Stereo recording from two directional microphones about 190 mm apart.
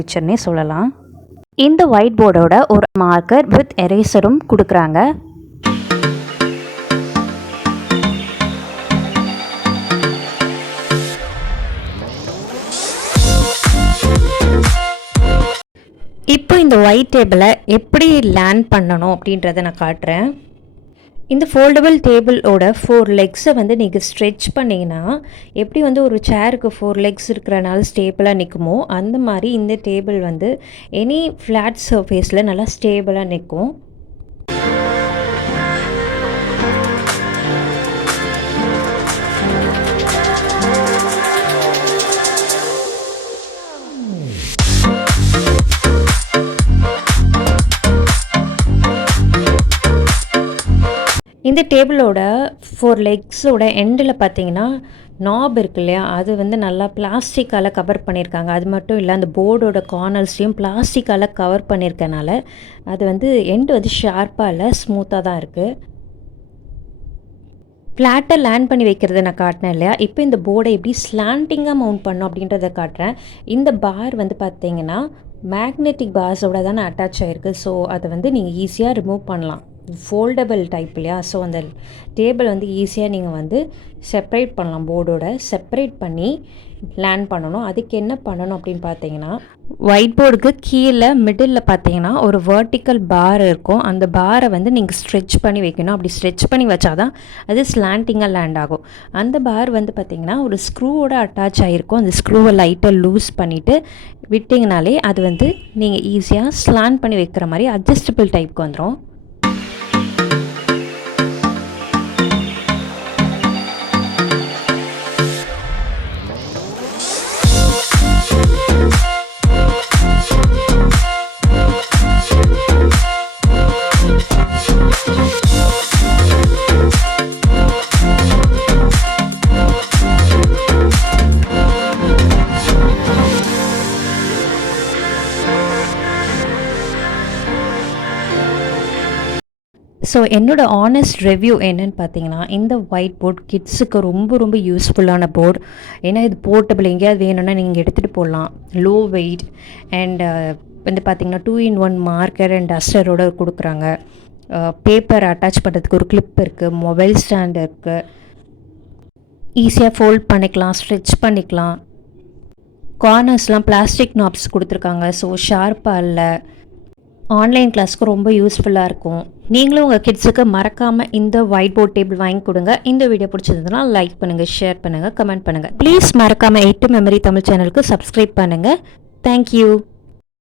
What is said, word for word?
பிக்சர்னே சொல்லலாம். இந்த ஒயிட் போர்டோட ஒரு மார்க்கர் வித் எரேசரும் கொடுக்குறாங்க. இப்போ இந்த ஒயிட் டேபிளை எப்படி லேண்ட் பண்ணணும் அப்படின்றத நான் காட்டுறேன். இந்த ஃபோல்டபுள் டேபிளோட ஃபோர் லெக்ஸை வந்து நீங்கள் ஸ்ட்ரெச் பண்ணிங்கன்னா எப்படி வந்து ஒரு சேருக்கு ஃபோர் லெக்ஸ் இருக்கிறனால ஸ்டேபிளாக நிற்குமோ அந்த மாதிரி இந்த டேபிள் வந்து எனி ஃப்ளாட் சர்ஃபேஸில் நல்லா ஸ்டேபிளாக நிற்கும். இந்த டேபிளோட ஃபோர் லெக்ஸோட எண்டில் பார்த்தீங்கன்னா நாப் இருக்கு இல்லையா, அது வந்து நல்லா பிளாஸ்டிக்கால் கவர் பண்ணியிருக்காங்க. அது மட்டும் இல்லை அந்த போர்டோட கார்னர்ஸ்லையும் பிளாஸ்டிக்கால் கவர் பண்ணியிருக்கனால அது வந்து எண்டு வந்து ஷார்ப்பாக இல்லை, ஸ்மூத்தாக தான் இருக்குது. ஃப்ளாட்டை லேண்ட் பண்ணி வைக்கிறத நான் காட்டினேன் இல்லையா. இப்போ இந்த போர்டை எப்படி ஸ்லாண்டிங்காக மவுண்ட் பண்ணோம் அப்படின்றத காட்டுறேன். இந்த பார் வந்து பார்த்தீங்கன்னா மேக்னெட்டிக் பார்ஸோட தானே அட்டாச் ஆகிருக்கு. ஸோ அதை வந்து நீங்கள் ஈஸியாக ரிமூவ் பண்ணலாம். ஃபோல்டபிள் டைப் இல்லையா, ஸோ அந்த டேபிள் வந்து ஈஸியாக நீங்கள் வந்து செப்பரேட் பண்ணலாம். போர்டோட செப்பரேட் பண்ணி லேண்ட் பண்ணணும். அதுக்கு என்ன பண்ணணும் அப்படின்னு பார்த்தீங்கன்னா ஒயிட் போர்டுக்கு கீழே மிடில் பார்த்தீங்கன்னா ஒரு வெர்டிக்கல் பார் இருக்கும். அந்த பாரை வந்து நீங்கள் ஸ்ட்ரெச் பண்ணி வைக்கணும். அப்படி ஸ்ட்ரெச் பண்ணி வச்சா தான் அது ஸ்லாண்டிங்காக லேண்ட் ஆகும். அந்த பார் வந்து பார்த்திங்கன்னா ஒரு ஸ்க்ரூவோட அட்டாச் ஆகிருக்கும். அந்த ஸ்க்ரூவை லைட்டாக லூஸ் பண்ணிவிட்டு விட்டிங்கனாலே அது வந்து நீங்கள் ஈஸியாக ஸ்லாண்ட் பண்ணி வைக்கிற மாதிரி அட்ஜஸ்டபிள் டைப்புக்கு வந்துடும். ஸோ என்னோடய ஆனஸ்ட் ரிவ்யூ என்னென்னு பார்த்தீங்கன்னா இந்த ஒயிட் போர்ட் கிட்ஸுக்கு ரொம்ப ரொம்ப யூஸ்ஃபுல்லான போர்டு. ஏன்னா இது போர்ட்டபிள், எங்கேயாவது வேணும்னா நீங்கள் எடுத்துகிட்டு போடலாம். லோ வெயிட் அண்ட் வந்து பார்த்திங்கன்னா two in one marker and டஸ்டரோடு கொடுக்குறாங்க. பேப்பர் அட்டாச் பண்ணுறதுக்கு ஒரு கிளிப் இருக்குது, மொபைல் ஸ்டாண்ட் இருக்குது, ஈஸியாக ஃபோல்ட் பண்ணிக்கலாம், ஸ்ட்ரெச் பண்ணிக்கலாம். கார்னர்ஸ்லாம் பிளாஸ்டிக் நாப்ஸ் கொடுத்துருக்காங்க. ஸோ ஷார்ப்பாக இல்லை, ஆன்லைன் கிளாஸ்க்கு ரொம்ப யூஸ்ஃபுல்லாக இருக்கும். நீங்களும் உங்கள் கிட்ஸுக்கு மறக்காமல் இந்த ஒயிட் போர்ட் டேபிள் வாங்கி கொடுங்க. இந்த வீடியோ பிடிச்சதுன்னா லைக் பண்ணுங்கள், ஷேர் பண்ணுங்கள், கமெண்ட் பண்ணுங்கள். ப்ளீஸ் மறக்காமல் எயிட் டு மெமரி தமிழ் சேனலுக்கு சப்ஸ்கிரைப் பண்ணுங்கள். தேங்க்யூ.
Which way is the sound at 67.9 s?
40° left (ahead or behind).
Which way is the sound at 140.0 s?
45° left (ahead or behind).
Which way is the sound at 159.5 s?
45° left (ahead or behind).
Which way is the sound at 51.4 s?
35° left (ahead or behind).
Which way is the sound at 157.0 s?
45° left (ahead or behind).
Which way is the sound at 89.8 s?
50° left (ahead or behind).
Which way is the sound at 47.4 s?
Centre (ahead or behind).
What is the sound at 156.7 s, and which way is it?
Speech, 30° left (ahead or behind).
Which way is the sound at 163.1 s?
40° left (ahead or behind).